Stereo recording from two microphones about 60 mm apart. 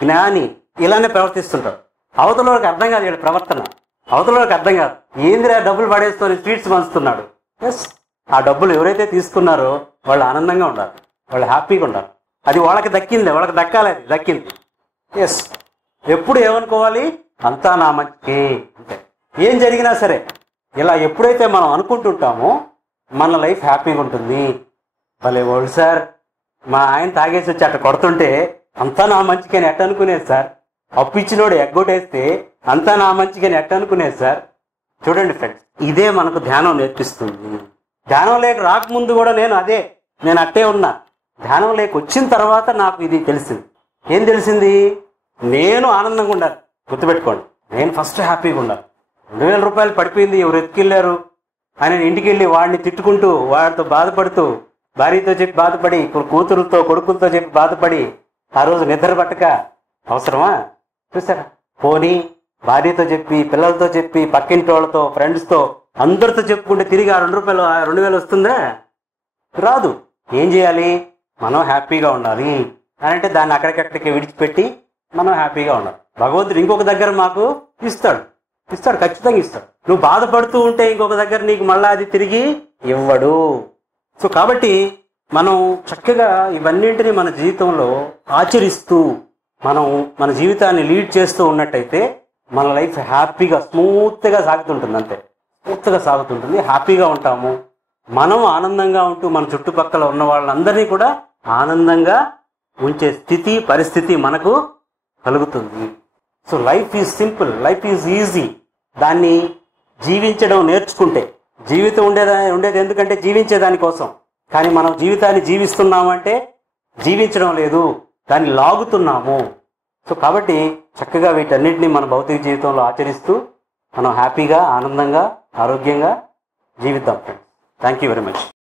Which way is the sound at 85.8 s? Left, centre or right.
Left.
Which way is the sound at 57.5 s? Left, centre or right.
Left.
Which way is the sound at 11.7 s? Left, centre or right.
Left.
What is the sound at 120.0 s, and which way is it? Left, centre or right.
Speech, left.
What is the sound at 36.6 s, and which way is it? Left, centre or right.
A man's voice, left.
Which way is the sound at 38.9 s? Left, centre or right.
Left.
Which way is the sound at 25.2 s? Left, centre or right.
Left.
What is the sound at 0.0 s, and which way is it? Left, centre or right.
Speech, left.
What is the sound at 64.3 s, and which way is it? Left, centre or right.
Speech, left.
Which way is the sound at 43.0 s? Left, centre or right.
Left.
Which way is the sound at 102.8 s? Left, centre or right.
Left.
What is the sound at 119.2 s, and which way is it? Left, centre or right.
Speech, left.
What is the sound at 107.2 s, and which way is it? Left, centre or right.
Speech, left.